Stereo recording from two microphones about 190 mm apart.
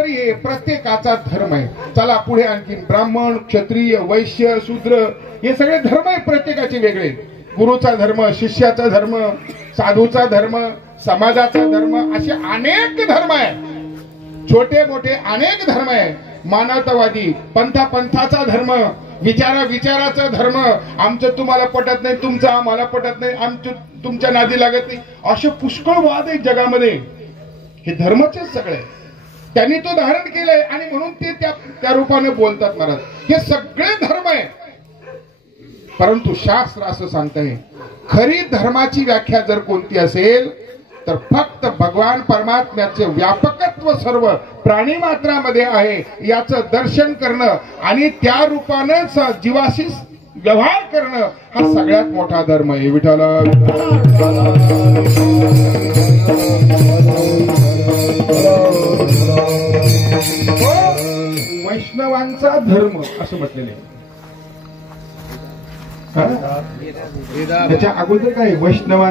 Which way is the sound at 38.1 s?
60° left (ahead or behind).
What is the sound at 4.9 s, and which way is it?
A man's voice, 35° right (ahead or behind).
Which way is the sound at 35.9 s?
55° left (ahead or behind).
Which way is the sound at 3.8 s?
50° right (ahead or behind).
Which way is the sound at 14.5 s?
15° left (ahead or behind).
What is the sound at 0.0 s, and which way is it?
Speech, 75° right (ahead or behind).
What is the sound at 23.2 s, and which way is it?
A woman's voice, 45° left (ahead or behind).